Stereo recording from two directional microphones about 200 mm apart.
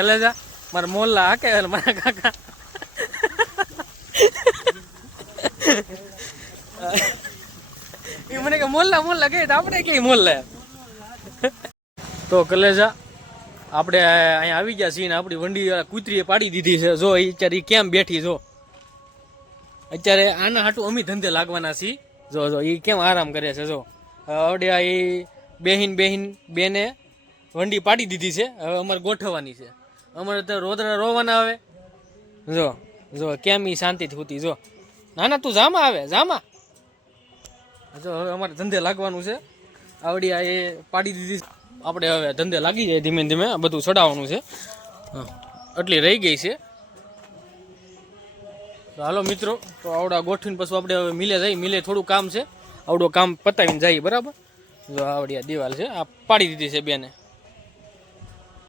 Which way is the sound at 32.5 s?
10° left (ahead or behind).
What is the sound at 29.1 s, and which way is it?
A man's voice, 10° right (ahead or behind).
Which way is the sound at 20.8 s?
10° right (ahead or behind).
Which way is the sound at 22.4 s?
10° left (ahead or behind).